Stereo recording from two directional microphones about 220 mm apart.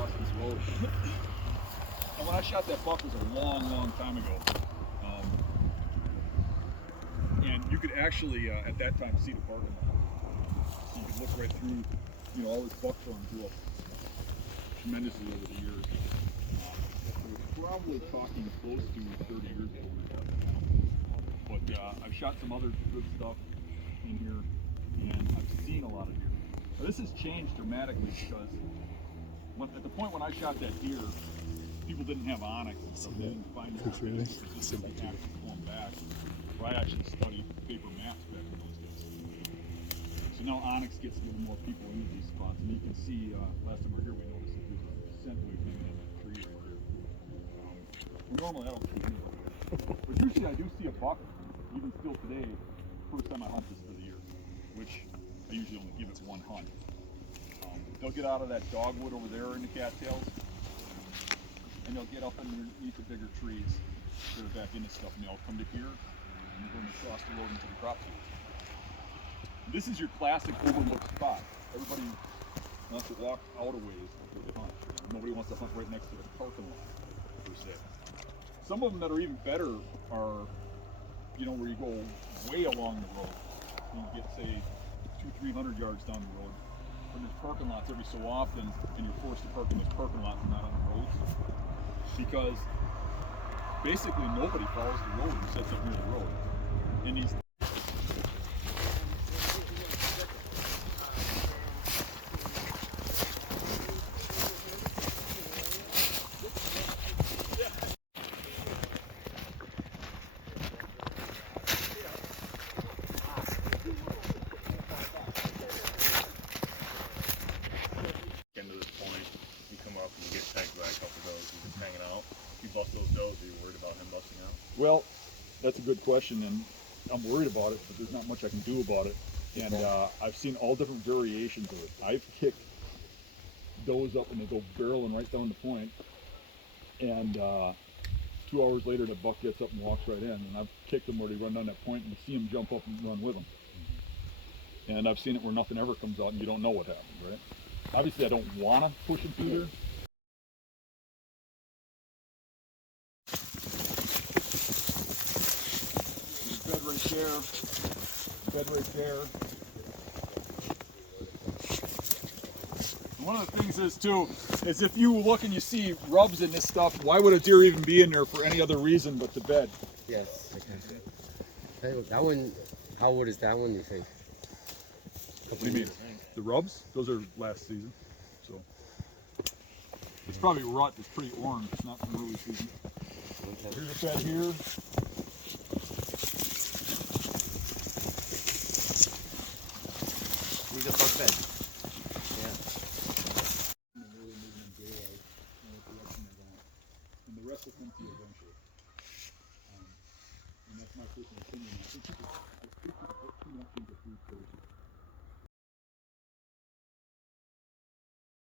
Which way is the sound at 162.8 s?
20° right (ahead or behind).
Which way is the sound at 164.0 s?
10° left (ahead or behind).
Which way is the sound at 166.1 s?
5° right (ahead or behind).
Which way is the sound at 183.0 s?
5° right (ahead or behind).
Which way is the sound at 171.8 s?
45° right (ahead or behind).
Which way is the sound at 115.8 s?
10° right (ahead or behind).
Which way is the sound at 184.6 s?
15° left (ahead or behind).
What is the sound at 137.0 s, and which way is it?
Speech, 45° right (ahead or behind).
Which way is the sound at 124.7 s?
45° right (ahead or behind).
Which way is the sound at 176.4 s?
15° left (ahead or behind).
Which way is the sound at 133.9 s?
45° right (ahead or behind).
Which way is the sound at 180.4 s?
30° left (ahead or behind).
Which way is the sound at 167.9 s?
35° right (ahead or behind).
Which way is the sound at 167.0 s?
20° right (ahead or behind).